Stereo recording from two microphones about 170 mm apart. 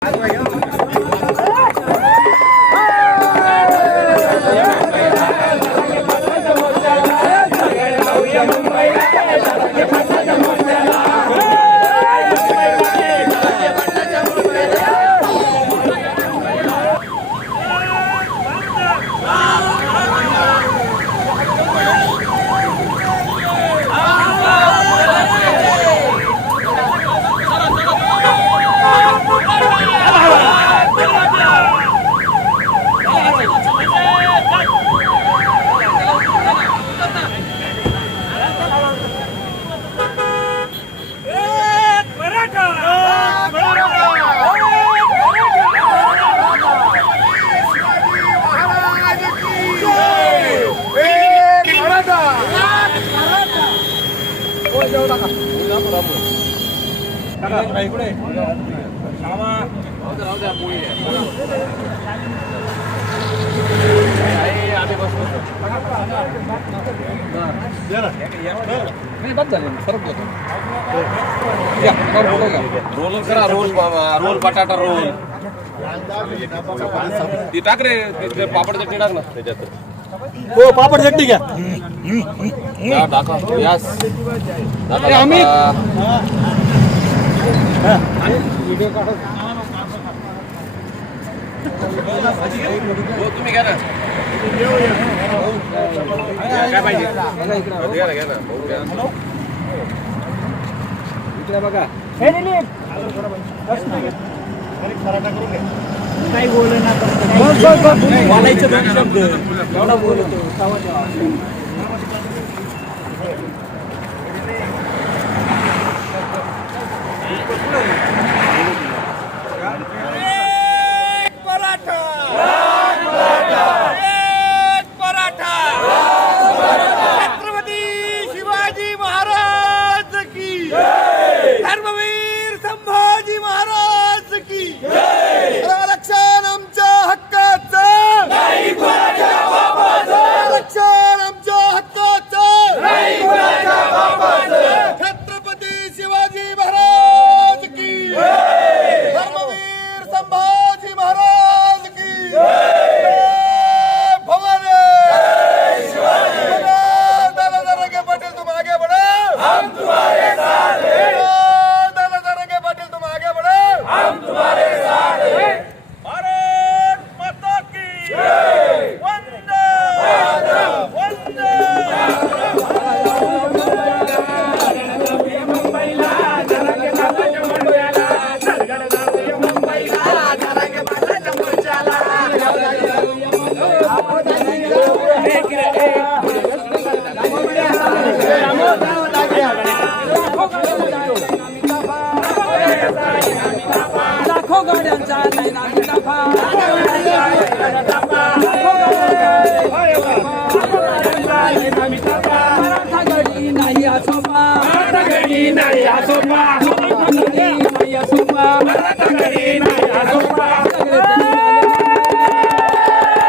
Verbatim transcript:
role करा role role बटाटा role ती टाक रे पापड चटणी टाक ना त्याच्यात हो पापड चटणी घ्या या टाका यस आम्ही हो तुम्ही घ्या ना काय पाहिजे घ्या ना घ्या ना इकडे बघा हे नाही काय बोलले ना बोलायचं दोन शब्द एवढा बोलतो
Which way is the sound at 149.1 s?
25° right (ahead or behind).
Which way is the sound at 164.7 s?
Centre (ahead or behind).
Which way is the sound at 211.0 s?
15° left (ahead or behind).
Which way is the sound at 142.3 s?
35° right (ahead or behind).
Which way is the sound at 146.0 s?
40° right (ahead or behind).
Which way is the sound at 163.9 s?
10° left (ahead or behind).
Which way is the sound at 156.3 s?
10° left (ahead or behind).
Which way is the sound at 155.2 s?
10° left (ahead or behind).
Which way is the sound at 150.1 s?
30° right (ahead or behind).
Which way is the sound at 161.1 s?
5° right (ahead or behind).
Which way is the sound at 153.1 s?
10° right (ahead or behind).